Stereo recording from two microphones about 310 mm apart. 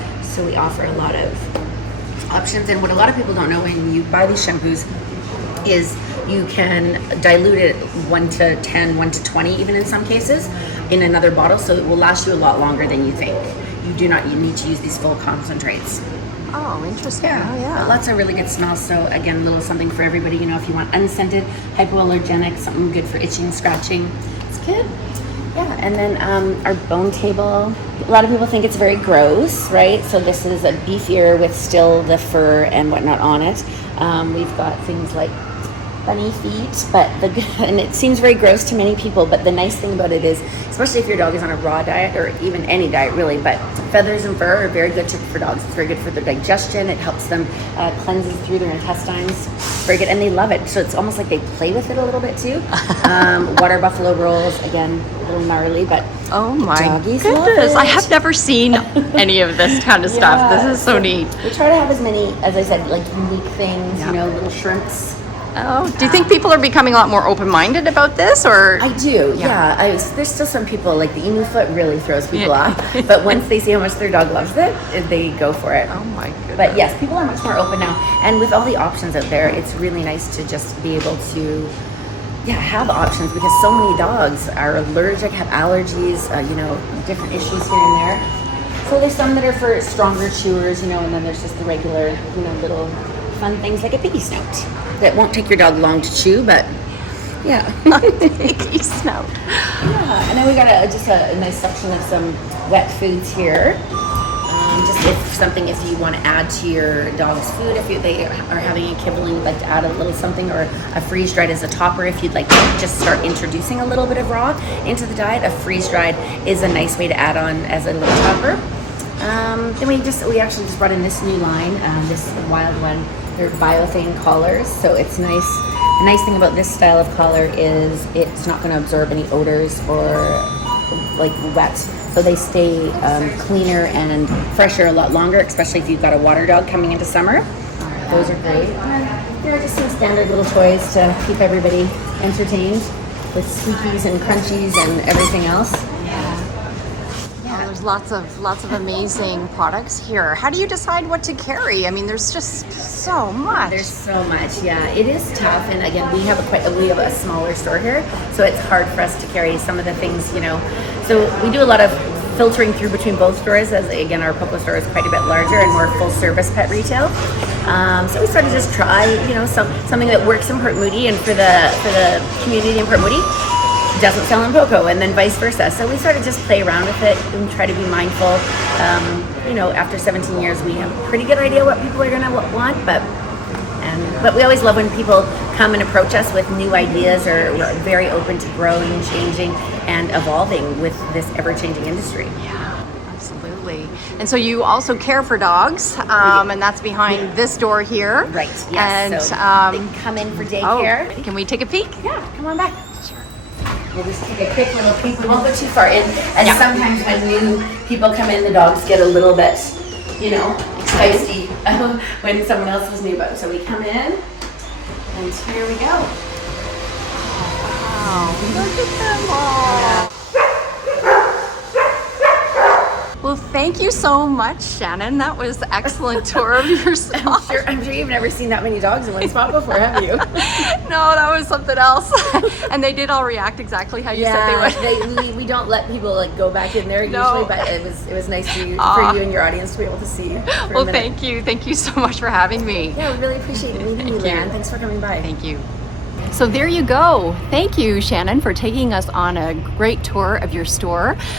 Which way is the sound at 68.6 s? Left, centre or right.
Centre.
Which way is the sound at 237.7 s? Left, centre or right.
Centre.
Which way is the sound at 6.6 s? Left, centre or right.
Left.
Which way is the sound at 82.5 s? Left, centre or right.
Centre.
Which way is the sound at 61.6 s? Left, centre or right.
Centre.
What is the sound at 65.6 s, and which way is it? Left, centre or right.
Speech, centre.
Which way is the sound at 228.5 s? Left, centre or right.
Centre.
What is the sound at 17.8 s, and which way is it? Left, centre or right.
Speech, left.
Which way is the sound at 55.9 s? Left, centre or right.
Centre.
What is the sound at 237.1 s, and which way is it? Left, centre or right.
Speech, centre.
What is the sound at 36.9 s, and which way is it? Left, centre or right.
A woman's voice, centre.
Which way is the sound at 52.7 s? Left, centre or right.
Centre.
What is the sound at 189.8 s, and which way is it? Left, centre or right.
Speech, centre.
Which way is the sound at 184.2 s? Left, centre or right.
Centre.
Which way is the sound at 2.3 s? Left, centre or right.
Left.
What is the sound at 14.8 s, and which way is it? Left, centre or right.
Speech, left.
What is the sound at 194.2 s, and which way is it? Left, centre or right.
A woman's voice, centre.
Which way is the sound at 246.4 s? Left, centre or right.
Centre.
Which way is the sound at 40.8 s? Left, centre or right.
Centre.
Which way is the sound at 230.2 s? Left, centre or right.
Centre.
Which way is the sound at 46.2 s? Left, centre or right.
Centre.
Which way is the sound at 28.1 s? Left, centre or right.
Centre.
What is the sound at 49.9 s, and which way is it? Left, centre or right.
Speech, centre.